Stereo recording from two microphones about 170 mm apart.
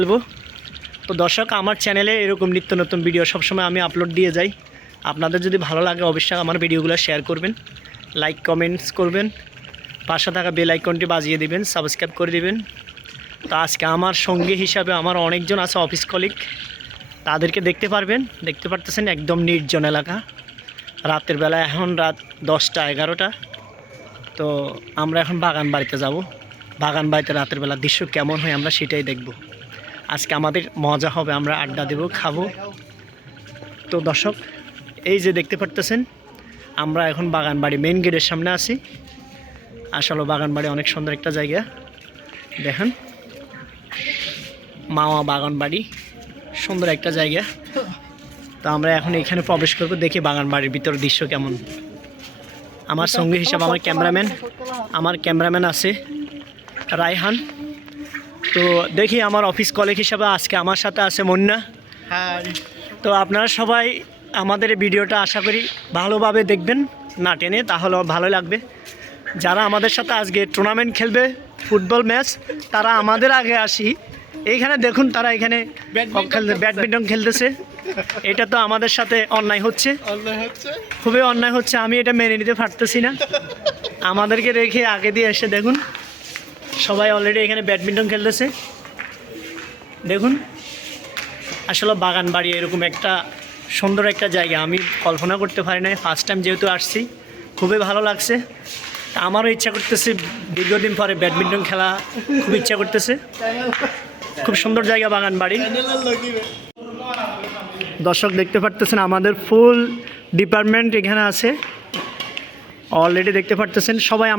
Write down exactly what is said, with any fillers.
বলবো তো দর্শক, আমার চ্যানেলে এরকম নিত্য নতুন ভিডিও সবসময় আমি আপলোড দিয়ে যাই। আপনাদের যদি ভালো লাগে অবশ্যই আমার ভিডিওগুলো শেয়ার করবেন, লাইক কমেন্টস করবেন, পাশে থাকা বেল আইকনটি বাজিয়ে দিবেন, সাবস্ক্রাইব করে দিবেন। তো আজকে আমার সঙ্গী হিসাবে আমার অনেকজন আছে, অফিস কলিগ, তাদেরকে দেখতে পারবেন। দেখতে পারতেছেন একদম নির্জন এলাকা, রাতের বেলা, এখন রাত দশটা এগারোটা। তো আমরা এখন বাগান বাড়িতে যাব। বাগান বাড়িতে রাতের বেলা দৃশ্য কেমন হয় আমরা সেটাই দেখব। আজকে আমাদের মজা হবে, আমরা আড্ডা দেব, খাবো। তো দর্শক, এই যে দেখতে পারতেছেন আমরা এখন বাগান বাড়ি মেন গেটের সামনে আছি। আসলে বাগান বাড়ি অনেক সুন্দর একটা জায়গা। দেখেন মাওয়া বাগান বাড়ি, সুন্দর একটা জায়গা। তো আমরা এখন এখানে প্রবেশ করব, দেখি বাগান বাড়ির ভিতর দৃশ্য কেমন। আমার সঙ্গী হিসাবে আমার ক্যামেরাম্যান আমার ক্যামেরাম্যান আছে রায়হান। তো দেখি আমার অফিস কলিগ হিসাবে আজকে আমার সাথে আছে মুন্না। তো আপনারা সবাই আমাদের ভিডিওটা আশা করি ভালোভাবে দেখবেন, না টেনে, তাহলে ভালো লাগবে। যারা আমাদের সাথে আজকে টুর্নামেন্ট খেলবে, ফুটবল ম্যাচ, তারা আমাদের আগে আসি। এইখানে দেখুন তারা এখানে ব্যাডমিন্টন খেলতেছে। এটা তো আমাদের সাথে অন্যায় হচ্ছে, খুবই অন্যায় হচ্ছে। আমি এটা মেনে নিতে পারতেছি না। আমাদেরকে রেখে আগে দিয়ে এসে দেখুন সবাই অলরেডি এখানে ব্যাডমিন্টন খেলতেছে। দেখুন আসলে বাগান বাড়ি এরকম একটা সুন্দর একটা জায়গা আমি কল্পনা করতে পারি নাই। ফার্স্ট টাইম যেহেতু আসছি, খুবই ভালো লাগছে। আমারও ইচ্ছা করতেছে দীর্ঘদিন পরে ব্যাডমিন্টন খেলা, খুব ইচ্ছা করতেছে। খুব সুন্দর জায়গা বাগান বাড়ি। দর্শক দেখতে পারতেছেন আমাদের ফুল ডিপার্টমেন্ট এখানে আছে অলরেডি, দেখতে পারতেছেন সবাই।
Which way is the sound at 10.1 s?
5° left (ahead or behind).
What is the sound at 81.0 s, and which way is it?
A man's voice, 5° left (ahead or behind).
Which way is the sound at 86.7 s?
5° right (ahead or behind).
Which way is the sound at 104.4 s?
5° left (ahead or behind).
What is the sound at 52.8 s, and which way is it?
Speech, centre (ahead or behind).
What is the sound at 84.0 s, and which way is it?
Speech, 5° left (ahead or behind).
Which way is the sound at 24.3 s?
10° left (ahead or behind).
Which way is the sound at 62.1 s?
Centre (ahead or behind).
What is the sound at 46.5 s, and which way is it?
Speech, 5° right (ahead or behind).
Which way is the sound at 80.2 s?
35° left (ahead or behind).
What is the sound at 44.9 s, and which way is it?
A man's voice, 5° right (ahead or behind).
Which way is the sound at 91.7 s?
Centre (ahead or behind).